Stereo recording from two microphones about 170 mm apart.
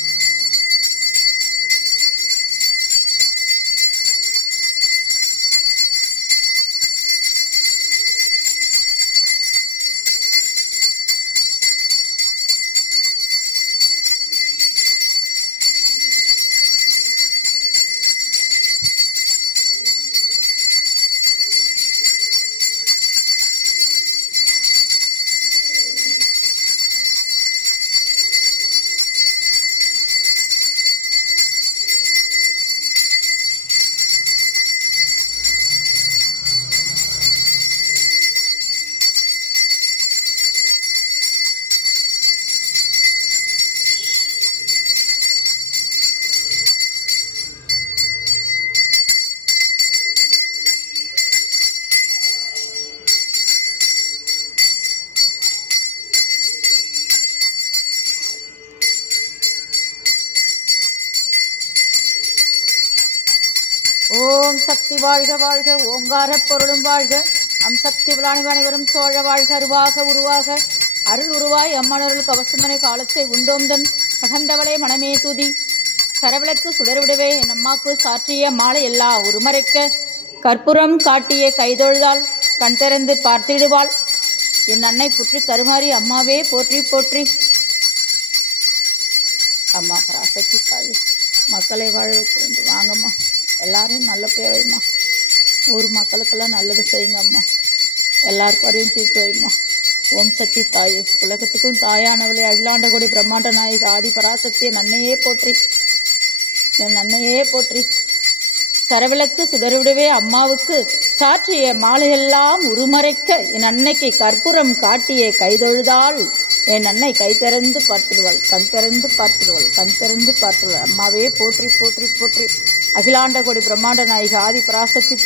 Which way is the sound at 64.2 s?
20° right (ahead or behind).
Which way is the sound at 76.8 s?
30° right (ahead or behind).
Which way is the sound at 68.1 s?
20° right (ahead or behind).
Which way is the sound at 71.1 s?
30° right (ahead or behind).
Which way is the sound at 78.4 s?
30° right (ahead or behind).